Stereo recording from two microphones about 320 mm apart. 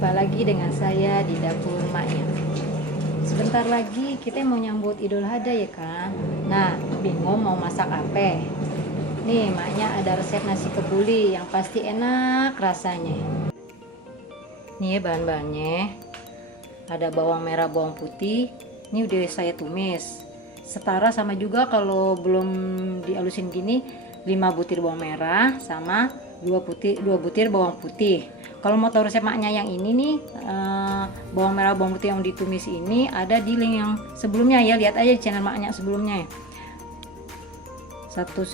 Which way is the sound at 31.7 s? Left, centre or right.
Centre.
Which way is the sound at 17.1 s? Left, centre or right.
Centre.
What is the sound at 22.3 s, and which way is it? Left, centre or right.
Speech, centre.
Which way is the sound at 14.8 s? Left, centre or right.
Centre.